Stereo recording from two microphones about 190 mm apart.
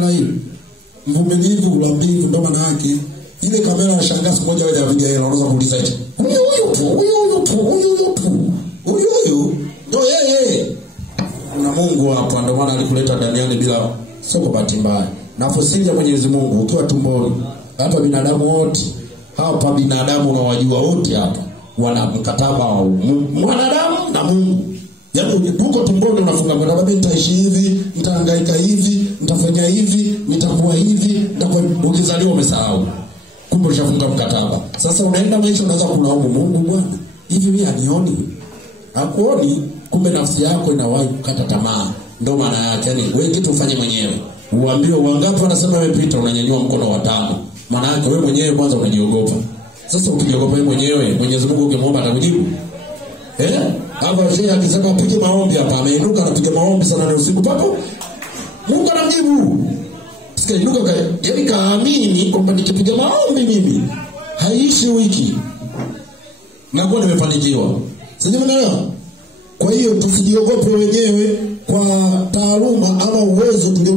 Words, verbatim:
mvumilivu ulambivu ndo maana yake. Ile kamera ya shangazi moja ile ya video ile unaweza kuuliza eti huyu huyu tu huyu huyu tu huyu huyu tu huyu huyu ndio yeye. Kuna Mungu hapa ndio maana alikuleta duniani bila sio kwa bahati mbaya. Na fosili ya Mwenyezi Mungu ukiwa tumboni, hapa binadamu wote, hapa binadamu unawajua wote hapa wana mkataba wa mwanadamu na Mungu. Yaani uko tumboni unafunga mkataba, mimi nitaishi hivi, nitahangaika hivi, nitafanya hivi, nitakuwa hivi, nitakuwa ukizaliwa umesahau. Kumbe ushafunga mkataba. Sasa unaenda maisha unaanza kulaumu Mungu, Bwana, hivi mimi anioni? Hakuoni. Kumbe nafsi yako inawahi kukata tamaa. Ndio maana yake, yani wewe kitu ufanye mwenyewe. Uambie wangapi wanasema umepita, unanyanyua mkono wa tano. Maana yake wewe mwenyewe kwanza unajiogopa. Sasa ukijiogopa wewe mwenyewe, Mwenyezi Mungu ukimwomba atakujibu. Eh? Hapa shehe akisema upige maombi hapa, ameinuka anapiga maombi sana na usiku papo. Mungu anamjibu. Sikia inuka kwa yani kaamini kwamba nikipiga maombi mimi haishi wiki na kwa nimefanikiwa. Sije mnaelewa? Kwa hiyo tusijiogope wenyewe kwa taaluma ama uwezo tulio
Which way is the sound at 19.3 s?
60° right (ahead or behind).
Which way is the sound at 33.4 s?
60° right (ahead or behind).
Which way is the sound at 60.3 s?
60° right (ahead or behind).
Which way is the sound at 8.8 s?
60° right (ahead or behind).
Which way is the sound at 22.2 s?
55° right (ahead or behind).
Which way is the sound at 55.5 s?
60° right (ahead or behind).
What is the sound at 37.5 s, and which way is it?
A man's voice, 60° right (ahead or behind).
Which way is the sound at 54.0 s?
60° right (ahead or behind).